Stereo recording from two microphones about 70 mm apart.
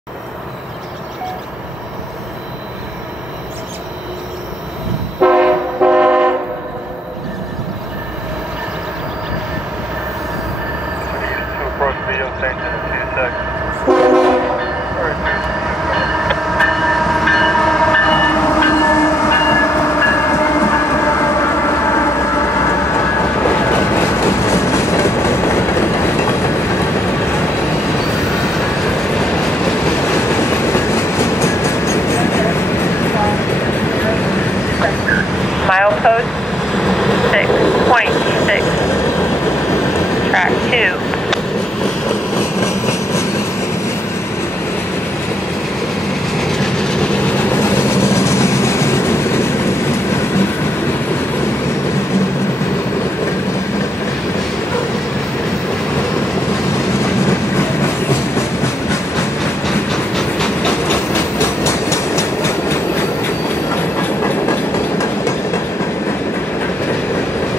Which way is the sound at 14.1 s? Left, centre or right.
Centre.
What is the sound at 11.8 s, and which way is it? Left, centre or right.
Vehicle, left.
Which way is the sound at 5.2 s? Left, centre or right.
Centre.